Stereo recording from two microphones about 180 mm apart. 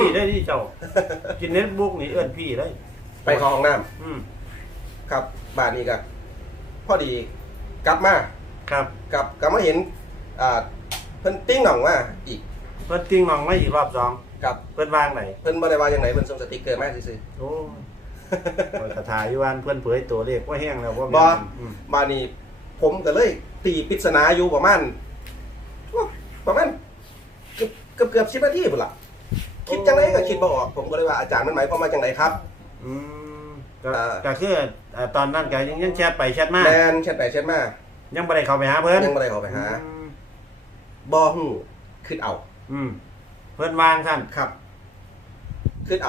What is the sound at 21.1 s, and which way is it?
A man's voice, 15° left (ahead or behind).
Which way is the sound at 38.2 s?
15° right (ahead or behind).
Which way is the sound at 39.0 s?
15° left (ahead or behind).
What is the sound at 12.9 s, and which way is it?
Speech, 15° right (ahead or behind).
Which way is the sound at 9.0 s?
15° left (ahead or behind).